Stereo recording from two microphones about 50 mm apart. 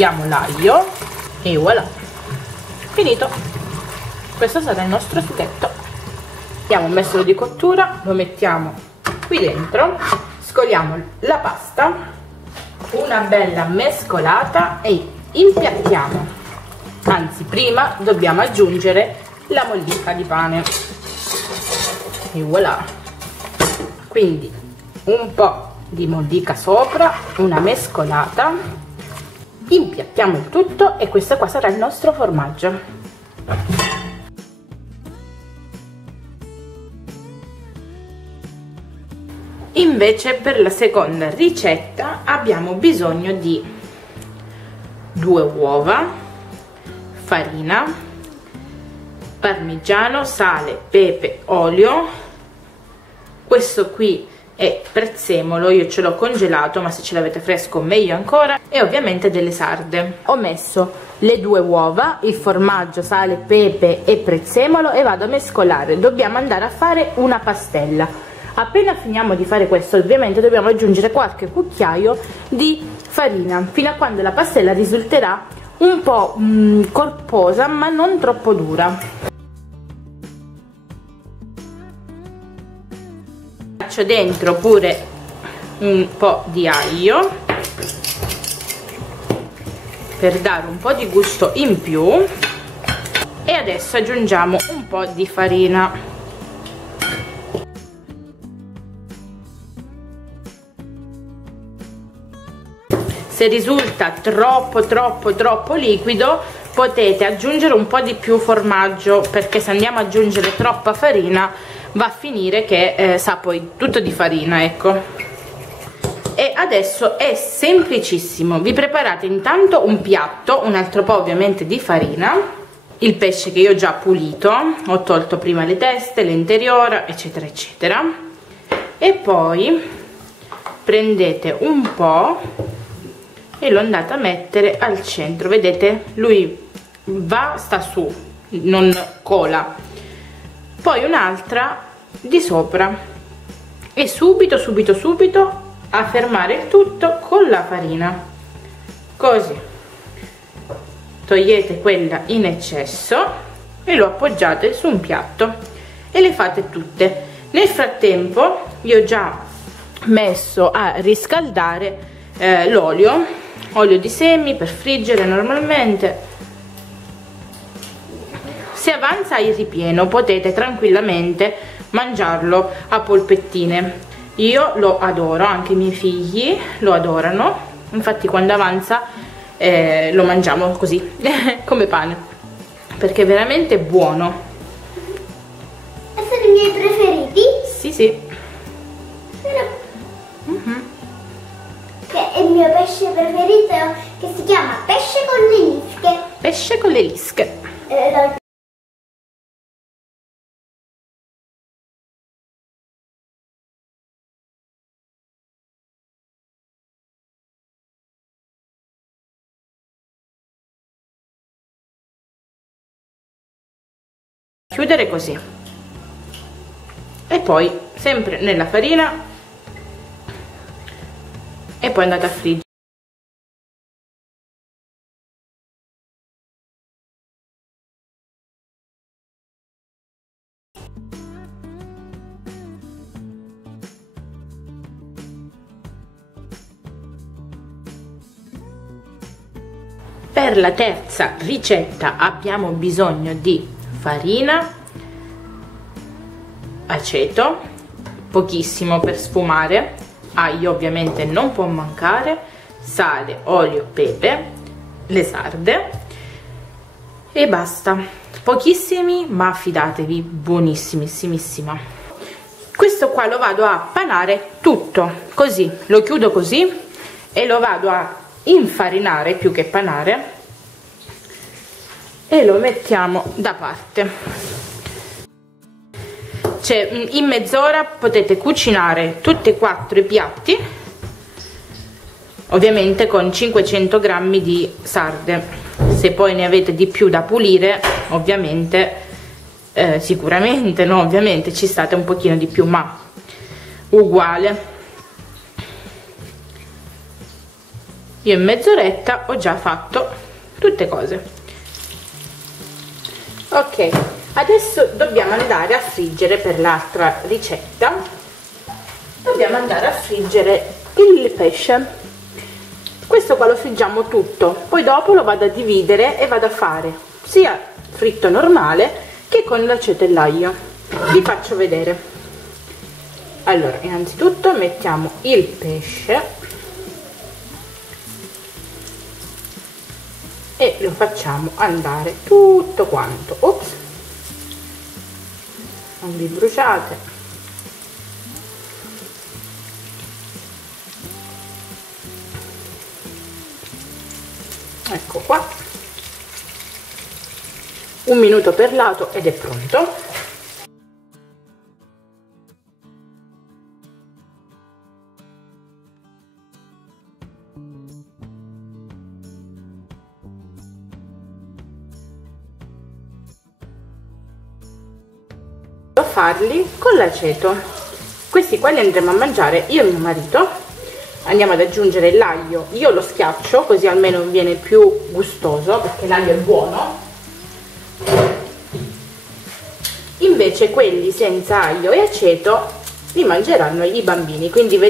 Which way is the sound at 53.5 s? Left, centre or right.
Centre.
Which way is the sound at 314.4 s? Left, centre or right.
Left.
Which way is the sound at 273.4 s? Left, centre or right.
Centre.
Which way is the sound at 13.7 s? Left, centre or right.
Centre.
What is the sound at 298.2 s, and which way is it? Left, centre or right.
A woman's voice, centre.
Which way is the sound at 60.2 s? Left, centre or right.
Left.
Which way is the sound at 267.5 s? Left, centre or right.
Left.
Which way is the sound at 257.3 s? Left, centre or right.
Centre.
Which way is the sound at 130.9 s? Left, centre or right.
Centre.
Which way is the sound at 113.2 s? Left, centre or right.
Centre.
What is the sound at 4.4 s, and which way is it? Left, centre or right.
Speech, centre.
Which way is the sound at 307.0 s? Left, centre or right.
Left.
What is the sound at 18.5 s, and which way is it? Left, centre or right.
Speech, centre.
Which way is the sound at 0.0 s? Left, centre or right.
Centre.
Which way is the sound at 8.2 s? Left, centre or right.
Centre.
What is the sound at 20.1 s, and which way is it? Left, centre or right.
Speech, left.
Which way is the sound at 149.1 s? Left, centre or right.
Centre.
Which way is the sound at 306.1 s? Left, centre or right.
Left.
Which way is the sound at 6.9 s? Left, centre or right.
Centre.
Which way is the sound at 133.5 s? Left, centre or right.
Centre.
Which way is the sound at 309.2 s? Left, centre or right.
Left.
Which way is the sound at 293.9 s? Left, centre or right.
Centre.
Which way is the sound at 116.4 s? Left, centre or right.
Centre.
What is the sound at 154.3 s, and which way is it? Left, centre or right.
Speech, right.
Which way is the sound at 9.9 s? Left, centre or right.
Centre.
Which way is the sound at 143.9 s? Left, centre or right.
Centre.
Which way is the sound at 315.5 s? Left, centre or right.
Left.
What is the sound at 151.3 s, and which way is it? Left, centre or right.
A woman's voice, centre.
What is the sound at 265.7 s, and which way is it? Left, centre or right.
A woman's voice, centre.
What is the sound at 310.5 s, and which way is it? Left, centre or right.
Speech, left.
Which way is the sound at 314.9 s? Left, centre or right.
Left.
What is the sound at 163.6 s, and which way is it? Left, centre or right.
A woman's voice, centre.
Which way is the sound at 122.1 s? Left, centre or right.
Centre.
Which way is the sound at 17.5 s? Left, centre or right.
Left.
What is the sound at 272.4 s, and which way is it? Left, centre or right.
A woman's voice, right.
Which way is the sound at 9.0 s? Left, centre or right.
Centre.